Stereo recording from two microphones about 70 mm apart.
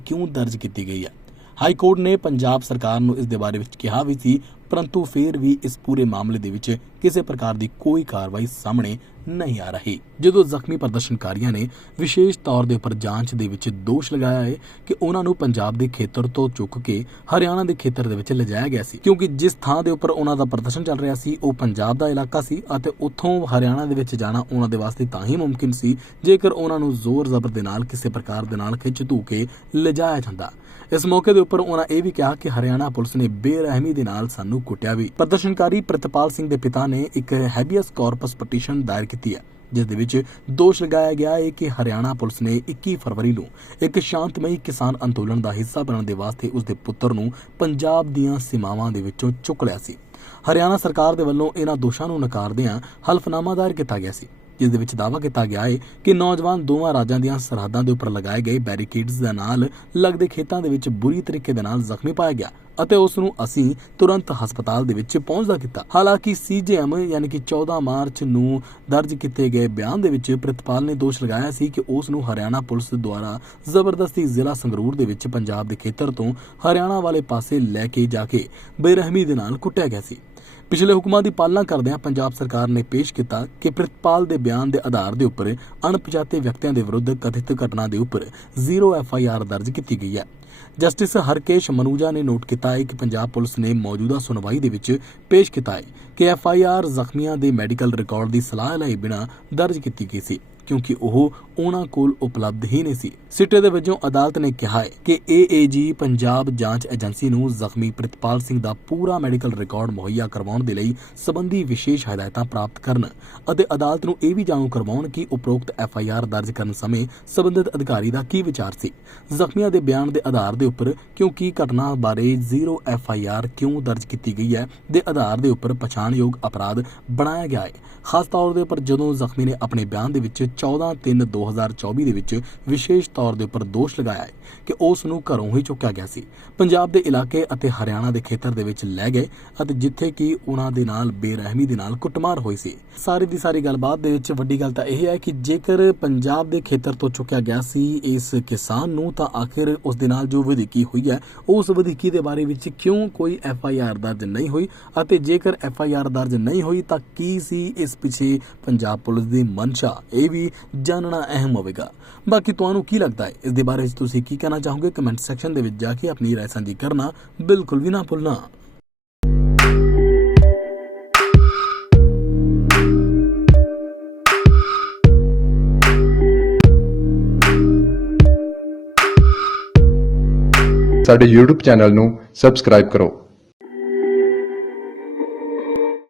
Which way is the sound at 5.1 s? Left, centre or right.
Right.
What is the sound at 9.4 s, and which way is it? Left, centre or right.
Speech, right.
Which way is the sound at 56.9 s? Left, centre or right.
Right.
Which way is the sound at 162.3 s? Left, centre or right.
Right.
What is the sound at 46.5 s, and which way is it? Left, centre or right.
Speech, right.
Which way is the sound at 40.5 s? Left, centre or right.
Right.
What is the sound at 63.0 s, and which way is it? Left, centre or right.
Speech, centre.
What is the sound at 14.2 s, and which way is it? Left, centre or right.
Speech, right.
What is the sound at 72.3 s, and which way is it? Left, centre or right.
Speech, right.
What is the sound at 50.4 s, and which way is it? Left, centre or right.
Speech, right.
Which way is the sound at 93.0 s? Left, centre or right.
Right.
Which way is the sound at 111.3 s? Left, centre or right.
Right.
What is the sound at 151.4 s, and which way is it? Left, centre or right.
Speech, right.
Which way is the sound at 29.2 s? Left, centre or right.
Right.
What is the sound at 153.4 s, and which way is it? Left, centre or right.
Speech, right.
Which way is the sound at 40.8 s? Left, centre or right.
Right.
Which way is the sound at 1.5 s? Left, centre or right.
Right.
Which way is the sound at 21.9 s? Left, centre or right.
Right.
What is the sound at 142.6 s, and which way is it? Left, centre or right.
Speech, right.